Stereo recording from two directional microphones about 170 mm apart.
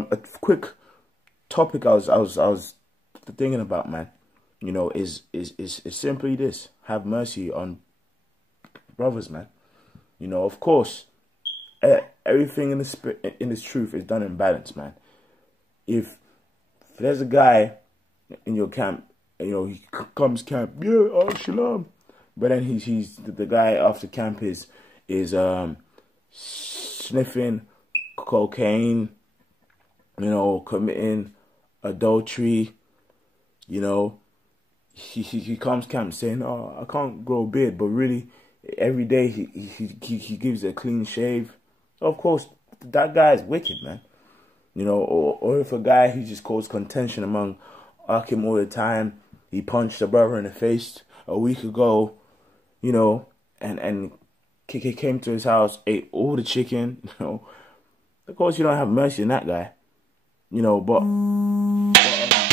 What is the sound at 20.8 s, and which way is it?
Speech, centre (ahead or behind).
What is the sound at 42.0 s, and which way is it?
Speech, 15° left (ahead or behind).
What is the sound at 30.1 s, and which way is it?
Speech, 10° left (ahead or behind).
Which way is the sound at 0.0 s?
15° left (ahead or behind).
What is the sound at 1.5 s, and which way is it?
Speech, 10° left (ahead or behind).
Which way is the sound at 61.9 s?
90° right.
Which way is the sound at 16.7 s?
15° left (ahead or behind).